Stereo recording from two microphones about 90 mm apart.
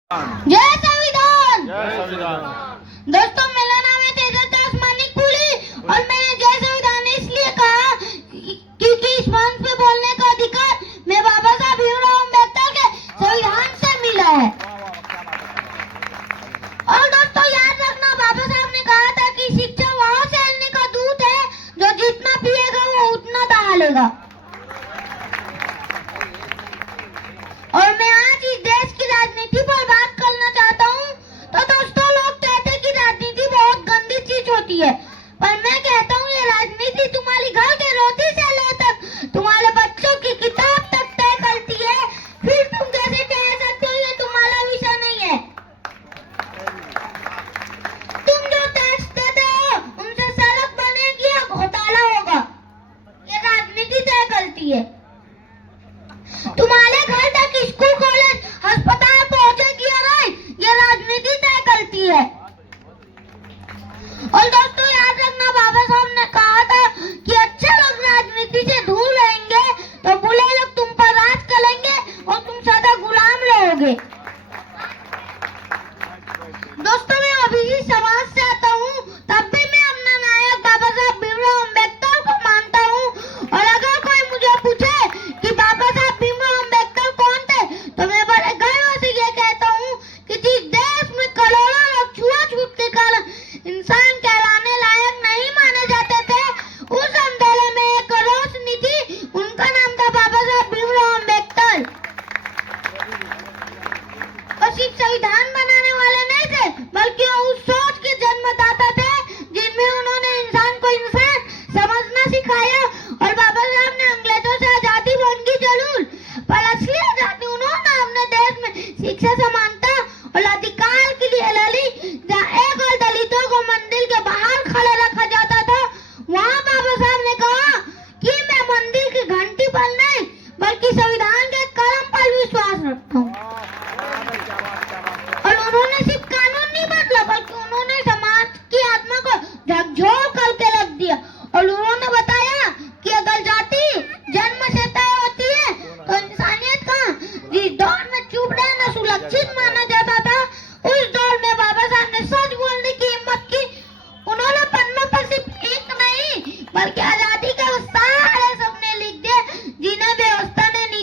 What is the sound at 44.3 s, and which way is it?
Child singing, 20° right (ahead or behind).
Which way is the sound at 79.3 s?
5° left (ahead or behind).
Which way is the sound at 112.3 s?
10° left (ahead or behind).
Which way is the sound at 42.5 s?
20° right (ahead or behind).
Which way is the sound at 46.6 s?
10° right (ahead or behind).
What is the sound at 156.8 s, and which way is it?
Child singing, 15° left (ahead or behind).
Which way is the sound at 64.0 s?
20° right (ahead or behind).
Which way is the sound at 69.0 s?
15° right (ahead or behind).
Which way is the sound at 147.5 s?
20° left (ahead or behind).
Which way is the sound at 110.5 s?
10° left (ahead or behind).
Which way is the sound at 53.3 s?
20° right (ahead or behind).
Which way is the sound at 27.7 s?
15° right (ahead or behind).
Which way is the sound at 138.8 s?
5° left (ahead or behind).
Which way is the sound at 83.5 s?
5° left (ahead or behind).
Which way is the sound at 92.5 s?
5° left (ahead or behind).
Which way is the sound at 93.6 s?
10° left (ahead or behind).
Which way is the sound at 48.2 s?
20° right (ahead or behind).